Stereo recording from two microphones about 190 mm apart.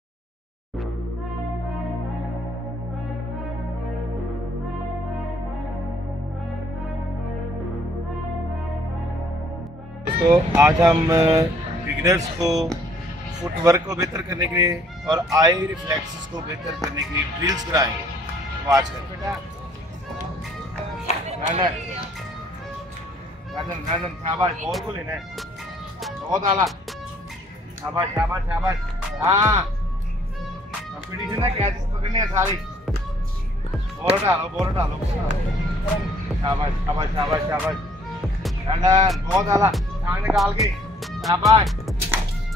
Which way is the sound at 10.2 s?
15° right (ahead or behind).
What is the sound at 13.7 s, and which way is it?
Speech, 20° right (ahead or behind).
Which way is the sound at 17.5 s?
20° right (ahead or behind).